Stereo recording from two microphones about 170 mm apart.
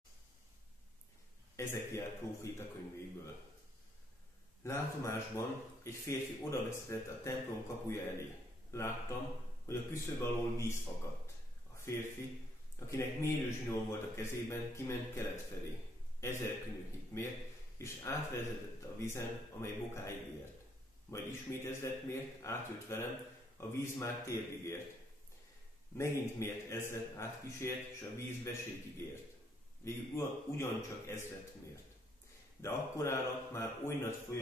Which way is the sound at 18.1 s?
15° left (ahead or behind).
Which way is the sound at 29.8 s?
15° left (ahead or behind).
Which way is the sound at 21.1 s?
15° left (ahead or behind).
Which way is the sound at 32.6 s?
15° left (ahead or behind).